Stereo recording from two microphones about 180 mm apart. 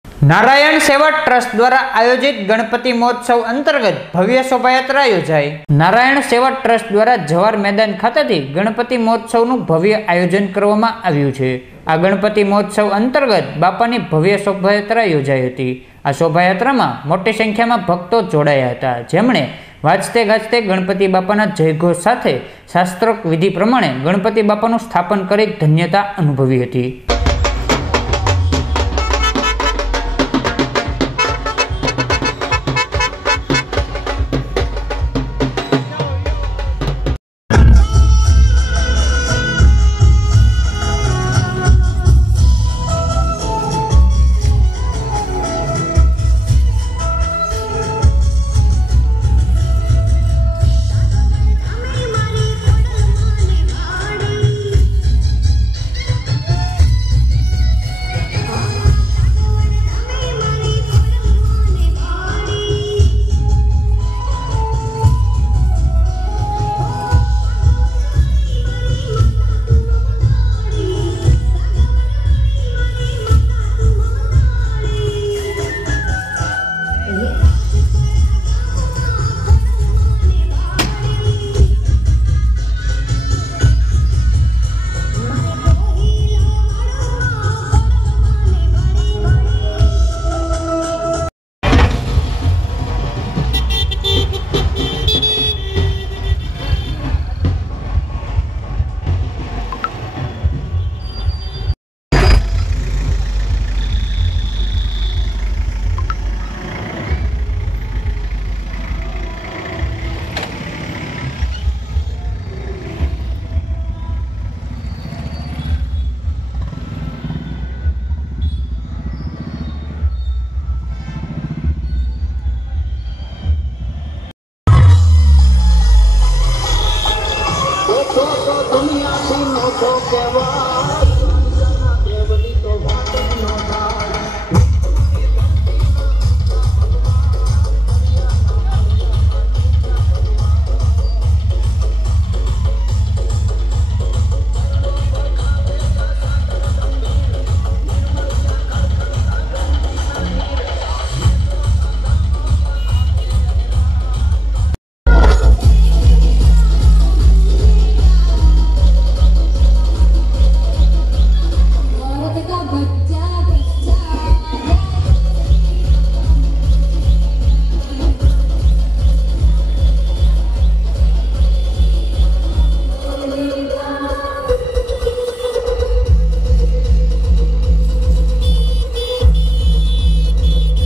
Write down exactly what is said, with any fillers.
નારાયણ સેવા ટ્રસ્ટ દ્વારા આયોજિત ગણપતિ મહોત્સવ અંતર્ગત ભવ્ય શોભાયાત્રા યોજાઈ। નારાયણ સેવા ટ્રસ્ટ દ્વારા જવાહર મેદાન ખાતેથી ગણપતિ મહોત્સવનું ભવ્ય આયોજન કરવામાં આવ્યું છે। આ ગણપતિ મહોત્સવ અંતર્ગત બાપાની ભવ્ય શોભાયાત્રા યોજાઈ હતી। આ શોભાયાત્રામાં મોટી સંખ્યામાં ભક્તો જોડાયા હતા, જેમણે વાજતે ગાજતે ગણપતિ બાપાના જયઘોષ સાથે શાસ્ત્રોક્ત વિધિ પ્રમાણે ગણપતિ બાપાનું સ્થાપન કરી ધન્યતા અનુભવી હતી।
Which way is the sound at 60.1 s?
55° right (ahead or behind).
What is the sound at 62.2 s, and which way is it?
Music, 40° right (ahead or behind).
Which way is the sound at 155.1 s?
Centre (ahead or behind).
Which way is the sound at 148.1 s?
30° left (ahead or behind).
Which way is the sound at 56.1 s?
70° right (ahead or behind).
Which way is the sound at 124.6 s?
Centre (ahead or behind).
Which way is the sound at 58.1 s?
55° right (ahead or behind).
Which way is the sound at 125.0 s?
20° left (ahead or behind).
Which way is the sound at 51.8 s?
75° right (ahead or behind).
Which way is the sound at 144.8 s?
30° left (ahead or behind).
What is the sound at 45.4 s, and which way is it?
Music, 50° right (ahead or behind).